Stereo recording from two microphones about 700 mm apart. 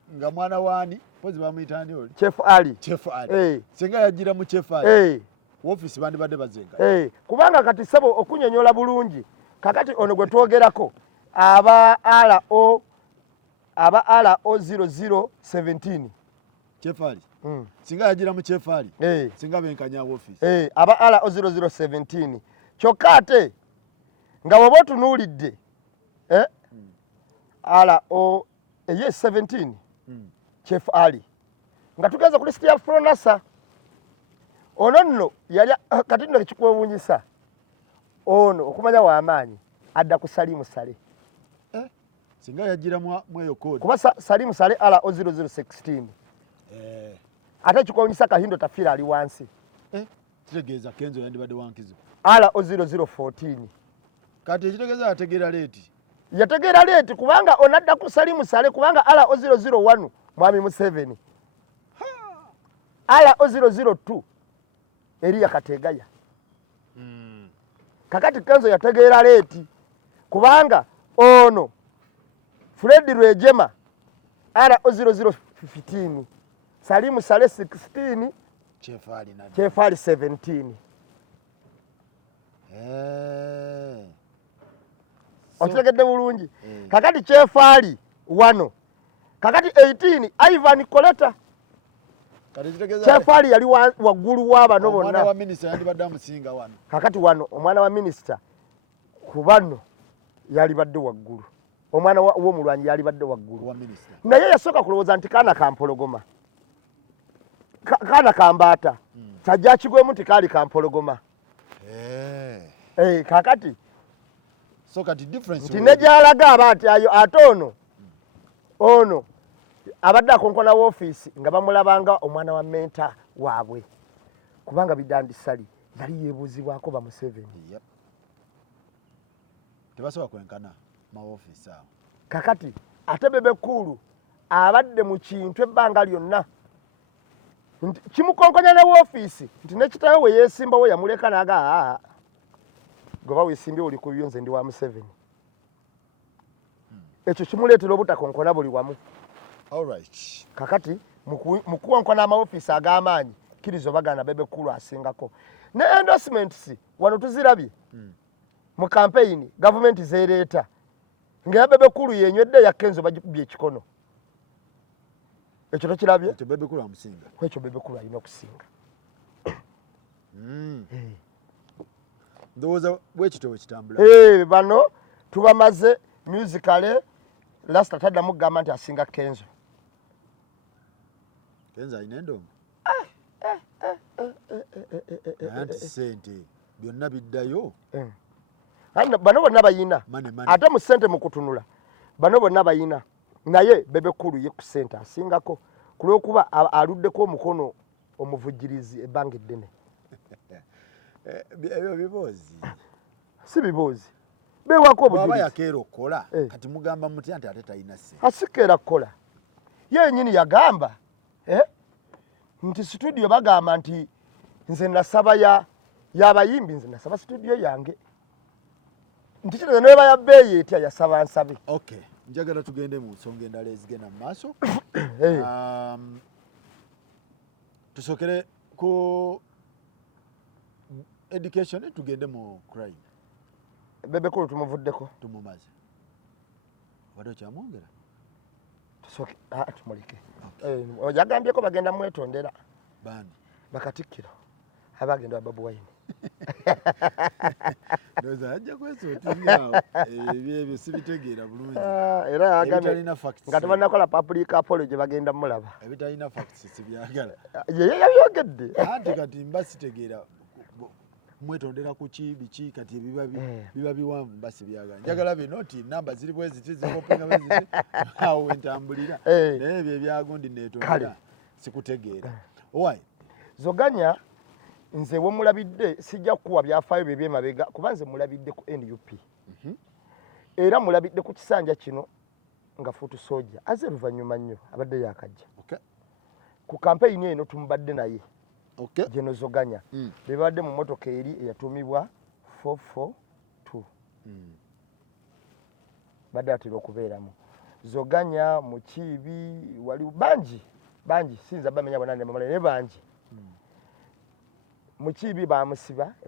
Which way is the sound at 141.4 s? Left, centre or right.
Left.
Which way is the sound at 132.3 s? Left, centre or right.
Left.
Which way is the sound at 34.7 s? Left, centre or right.
Left.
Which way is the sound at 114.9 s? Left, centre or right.
Right.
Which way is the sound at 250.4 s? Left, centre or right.
Right.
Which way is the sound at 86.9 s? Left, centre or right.
Left.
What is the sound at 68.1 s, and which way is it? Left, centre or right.
Speech, left.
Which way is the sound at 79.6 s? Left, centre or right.
Left.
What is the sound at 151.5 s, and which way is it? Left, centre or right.
Speech, left.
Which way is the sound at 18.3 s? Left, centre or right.
Right.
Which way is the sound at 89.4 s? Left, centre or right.
Left.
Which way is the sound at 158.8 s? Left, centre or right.
Left.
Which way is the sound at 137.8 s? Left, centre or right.
Left.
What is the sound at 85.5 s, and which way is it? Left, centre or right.
Speech, left.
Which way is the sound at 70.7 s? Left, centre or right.
Left.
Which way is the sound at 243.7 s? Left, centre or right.
Left.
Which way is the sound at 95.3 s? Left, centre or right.
Right.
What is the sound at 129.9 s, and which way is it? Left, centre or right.
Speech, right.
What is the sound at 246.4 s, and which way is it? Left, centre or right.
Speech, left.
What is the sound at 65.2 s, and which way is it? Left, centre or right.
Speech, left.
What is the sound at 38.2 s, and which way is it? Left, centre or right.
Speech, left.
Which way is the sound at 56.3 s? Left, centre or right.
Left.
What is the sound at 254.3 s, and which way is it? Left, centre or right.
Speech, left.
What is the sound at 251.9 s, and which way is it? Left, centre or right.
Speech, left.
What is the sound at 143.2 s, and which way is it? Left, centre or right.
Speech, left.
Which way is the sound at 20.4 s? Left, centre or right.
Left.